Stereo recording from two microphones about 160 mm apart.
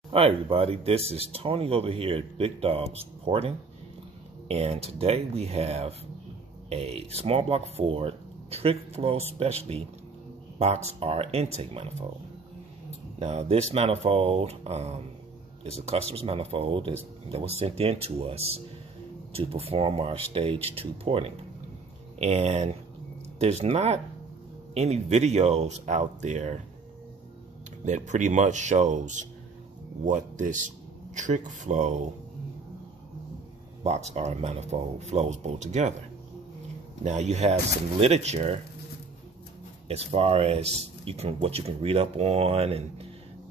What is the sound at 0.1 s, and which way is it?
Speech, 35° right (ahead or behind).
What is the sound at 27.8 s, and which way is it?
Speech, 50° right (ahead or behind).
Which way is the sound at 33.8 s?
45° right (ahead or behind).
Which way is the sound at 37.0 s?
45° right (ahead or behind).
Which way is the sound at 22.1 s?
40° right (ahead or behind).